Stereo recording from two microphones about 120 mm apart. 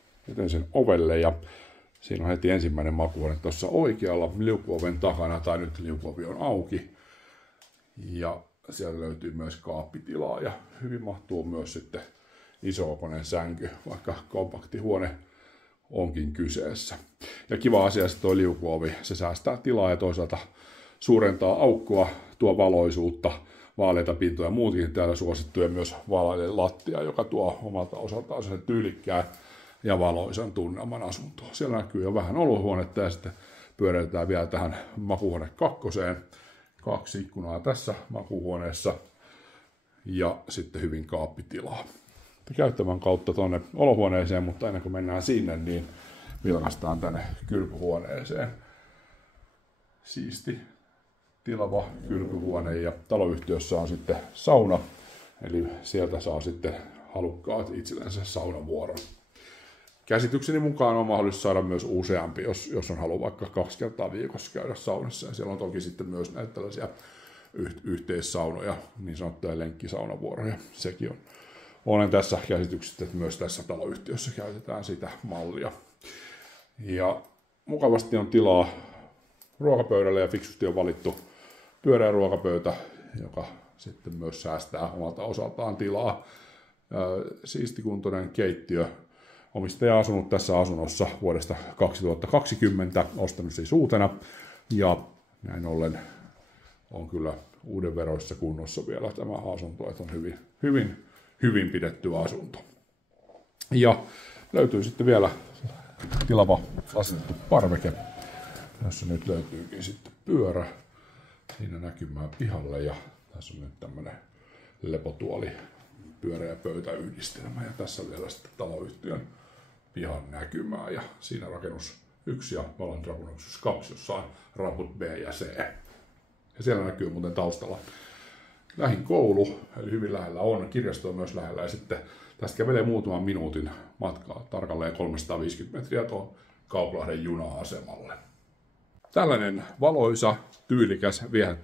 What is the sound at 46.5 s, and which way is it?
Speech, 5° left (ahead or behind).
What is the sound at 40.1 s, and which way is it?
Speech, centre (ahead or behind).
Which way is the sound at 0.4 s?
15° left (ahead or behind).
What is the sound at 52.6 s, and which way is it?
Speech, 10° right (ahead or behind).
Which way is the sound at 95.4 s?
20° left (ahead or behind).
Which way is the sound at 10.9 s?
Centre (ahead or behind).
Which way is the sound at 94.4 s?
25° left (ahead or behind).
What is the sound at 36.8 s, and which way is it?
Speech, 10° right (ahead or behind).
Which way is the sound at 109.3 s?
5° left (ahead or behind).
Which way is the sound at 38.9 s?
Centre (ahead or behind).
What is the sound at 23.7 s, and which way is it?
Speech, 15° left (ahead or behind).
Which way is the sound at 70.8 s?
5° left (ahead or behind).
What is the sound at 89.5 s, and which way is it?
Speech, 15° left (ahead or behind).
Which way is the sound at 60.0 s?
Centre (ahead or behind).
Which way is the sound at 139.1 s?
Centre (ahead or behind).